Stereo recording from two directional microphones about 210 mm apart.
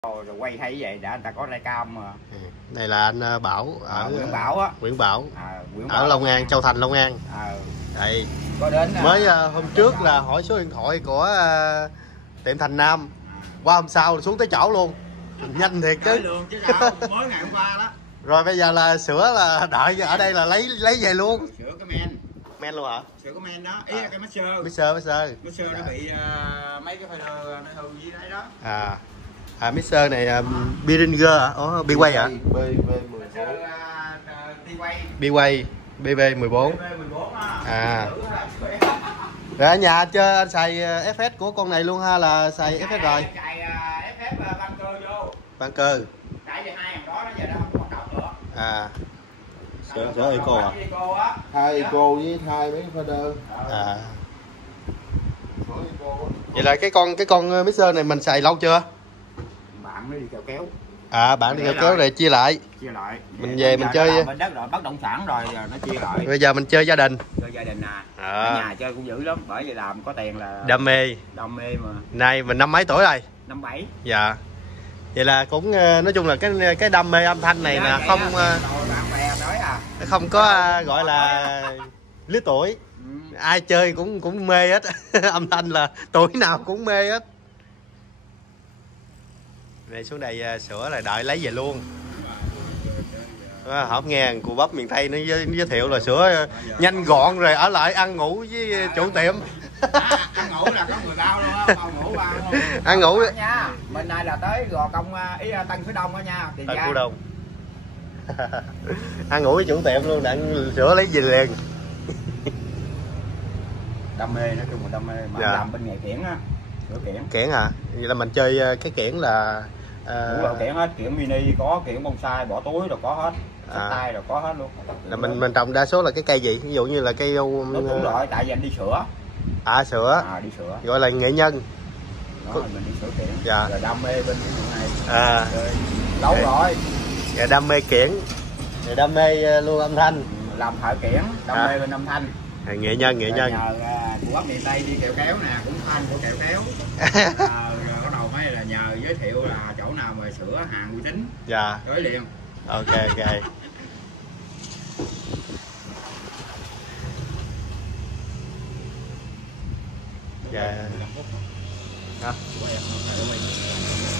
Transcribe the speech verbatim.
Rồi quay hay vậy đã người ta có Raycam mà. Đây là anh Bảo ở à, Nguyễn Bảo á. Nguyễn Bảo. À, Nguyễn Bảo ở Long An, Châu Thành, Long An. À. Đây. Có đến mới uh, hôm trước là hỏi số điện thoại của uh, tiệm Thành Nam. Qua hôm sau là xuống tới chỗ luôn. Nhanh thiệt chứ. chứ mới ngày hôm qua đó. Rồi bây giờ là sữa là đợi ở đây là lấy lấy về luôn. Sữa cái men. Men luôn hả? Sữa cái men đó, ý à. là cái mixer. Mixer, mixer. Mixer à. nó bị uh, mấy cái fader nó hư gì đấy đó. À. À, mixer này uh, Behringer hả? Ủa, B-Way hả? B V mười bốn. B-Way, B V mười bốn. À. Rồi ở nhà chơi anh xài ép ét của con này luôn ha, là xài ép ét rồi. Xài ép ét bunker vô. Bunker. Tại vì hai thằng đó nó giờ nó không hoạt động nữa. À. Sữa sữa Eco à? Hai Eco với hai mấy fader. À. Vậy là cái con cái con mixer này mình xài lâu chưa? Bạn mới đi kèo kéo. À, bạn đi kèo kéo rồi chia lại. Chia lại. Mình về mình chơi bên đất rồi, bất động sản rồi giờ nó chia lại. Bây giờ mình chơi gia đình. Chơi gia đình à. À. Ở nhà chơi cũng dữ lắm, bởi vì làm có tiền là đam mê. Đam mê mà. Nay mình năm mấy tuổi rồi? Năm bảy. Dạ. Vậy là cũng nói chung là cái cái đam mê âm thanh này dạ, là không à. Bạn bè nói à. Không có gọi là lứa tuổi. Ừ. Ai chơi cũng cũng mê hết. Âm thanh là tuổi nào cũng mê hết. Đây xuống đây sữa là đợi lấy về luôn. Hổng nghe cô bắp miền Tây nó giới, giới thiệu là sữa nhanh gọn rồi ở lại ăn ngủ với chủ tiệm. À, ăn ngủ là có người bao luôn á, bao ngủ bao luôn. Ăn ngủ nha. Bên này là tới Gò Công ý Tân Phía Đông đó nha, Tiền Giang. Tân Phú Đông. Ăn ngủ với chủ tiệm luôn, đặng sữa lấy về liền. Đam mê, nói chung là đam mê mà dạ. Làm bên nghề kiển á. Sữa kiển. Kiển hả? Vậy là mình chơi cái kiển là đủ loại kiển hết, kiển mini có, kiển bonsai bỏ túi rồi có hết, sách à. tay rồi có hết luôn. Là mình mình trồng đa số là cái cây gì? Ví dụ như là cây đúng rồi, tại vì anh đi sữa. À sữa. À đi sữa. Gọi là nghệ nhân. Đó là mình đi sữa kiển. Dạ. Rồi đam mê bên cái này. À. Rồi, lâu dạ. rồi. Dạ đam mê kiển. Dạ đam mê luôn âm thanh. Làm thợ kiển, đam à. mê bên âm thanh. À, nghệ nhân nghệ nhân. Nhờ của bác miền Tây đi kẹo kéo nè, cũng fan của kẹo kéo. À, rồi bắt đầu mới là nhờ giới thiệu là chỗ nào mà sữa hàng uy tín. Dạ. Tới liền. Ok ok. Dạ. Hả?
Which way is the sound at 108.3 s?
15° left (ahead or behind).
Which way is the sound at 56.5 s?
10° left (ahead or behind).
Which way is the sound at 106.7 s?
10° left (ahead or behind).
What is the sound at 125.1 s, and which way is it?
A man's voice, 20° left (ahead or behind).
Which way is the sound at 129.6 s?
15° left (ahead or behind).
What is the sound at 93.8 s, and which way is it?
A man's voice, 10° left (ahead or behind).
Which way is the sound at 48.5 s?
15° left (ahead or behind).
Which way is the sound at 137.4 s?
15° left (ahead or behind).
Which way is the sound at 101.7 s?
5° left (ahead or behind).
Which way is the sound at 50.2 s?
30° left (ahead or behind).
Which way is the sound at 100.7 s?
40° right (ahead or behind).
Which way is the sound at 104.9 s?
10° left (ahead or behind).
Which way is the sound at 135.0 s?
10° left (ahead or behind).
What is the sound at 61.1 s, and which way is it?
A man's voice, 10° left (ahead or behind).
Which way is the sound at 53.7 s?
20° left (ahead or behind).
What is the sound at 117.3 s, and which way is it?
A man's voice, 15° left (ahead or behind).